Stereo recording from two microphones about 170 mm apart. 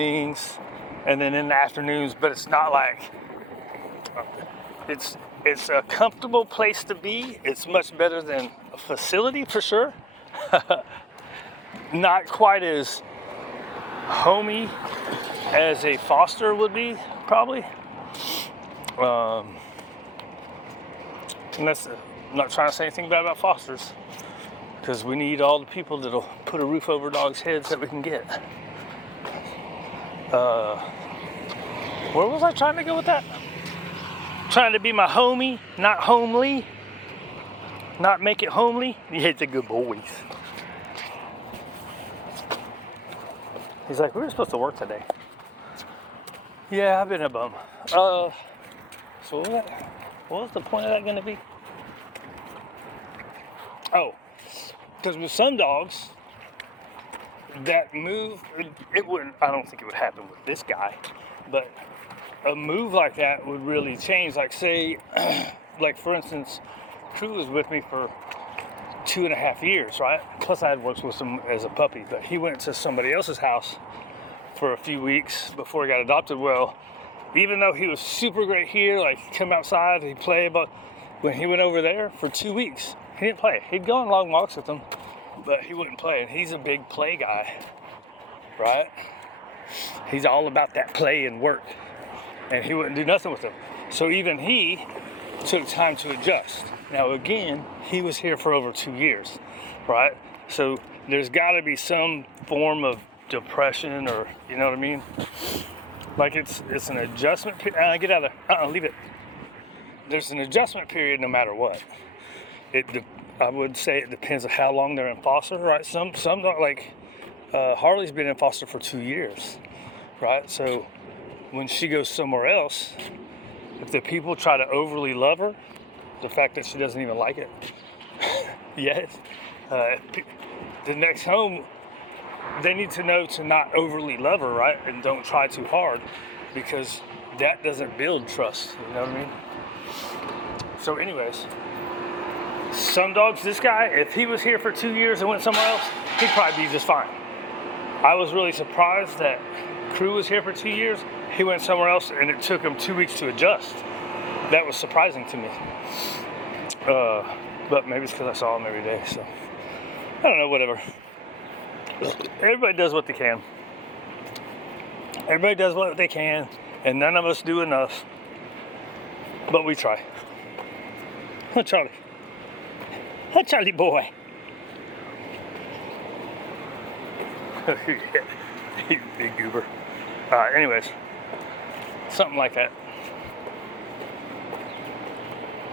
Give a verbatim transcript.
things, and then in the afternoons, but it's not like, it's it's a comfortable place to be. It's much better than a facility for sure. Not quite as homey as a foster would be, probably. Um, and that's, I'm not trying to say anything bad about fosters, because we need all the people that'll put a roof over dogs' heads that we can get. Uh, where was I trying to go with that? Trying to be my homie, not homely. Not make it homely. Yeah, it's a good boys. He's like, we were supposed to work today. Yeah, I've been a bum. Uh, so what was that? What was the point of that going to be? Oh, because with some dogs, that move, it, it wouldn't, I don't think it would happen with this guy, but a move like that would really change. Like say, like for instance, True was with me for two and a half years, right? Plus I had worked with him as a puppy, but he went to somebody else's house for a few weeks before he got adopted. Well, even though he was super great here, like he'd come outside, he'd play, but when he went over there for two weeks, he didn't play. He'd go on long walks with them, but he wouldn't play. And he's a big play guy, right? He's all about that play and work, and he wouldn't do nothing with them. So even he took time to adjust. Now again, he was here for over two years, right? So there's got to be some form of depression, or you know what I mean? Like it's it's an adjustment period. Uh, get out of there. Uh-uh, leave it. There's an adjustment period no matter what. It de- I would say it depends on how long they're in foster, right? Some some don't, like uh, Harley's been in foster for two years, right? So when she goes somewhere else, if the people try to overly love her, the fact that she doesn't even like it, yes, uh, the next home, they need to know to not overly love her, right? And don't try too hard, because that doesn't build trust, you know what I mean? So anyways, some dogs, this guy, if he was here for two years and went somewhere else, he'd probably be just fine. I was really surprised that Crew was here for two years. He went somewhere else and it took him two weeks to adjust. That was surprising to me. Uh, but maybe it's because I saw him every day, so I don't know, whatever. Everybody does what they can. Everybody does what they can, and none of us do enough, but we try. Huh, Charlie? Huh, Charlie boy? He's a big goober. Uh, anyways, something like that.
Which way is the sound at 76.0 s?
55° left (ahead or behind).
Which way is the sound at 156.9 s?
40° left (ahead or behind).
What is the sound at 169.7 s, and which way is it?
Speech, 50° left (ahead or behind).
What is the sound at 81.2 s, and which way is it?
Speech, 70° left (ahead or behind).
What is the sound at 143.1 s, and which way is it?
Speech, 40° left (ahead or behind).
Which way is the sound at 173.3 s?
55° left (ahead or behind).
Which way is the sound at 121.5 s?
70° left (ahead or behind).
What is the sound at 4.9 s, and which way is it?
Speech, 35° left (ahead or behind).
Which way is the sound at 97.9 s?
60° left (ahead or behind).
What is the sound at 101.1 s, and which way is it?
Speech, 60° left (ahead or behind).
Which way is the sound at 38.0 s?
25° left (ahead or behind).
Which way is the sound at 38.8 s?
10° left (ahead or behind).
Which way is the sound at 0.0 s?
40° left (ahead or behind).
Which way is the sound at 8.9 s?
45° left (ahead or behind).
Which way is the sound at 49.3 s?
80° left.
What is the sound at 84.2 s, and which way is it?
Speech, 40° left (ahead or behind).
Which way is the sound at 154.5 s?
65° left (ahead or behind).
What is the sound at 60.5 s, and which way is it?
Speech, 35° left (ahead or behind).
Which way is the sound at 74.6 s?
45° left (ahead or behind).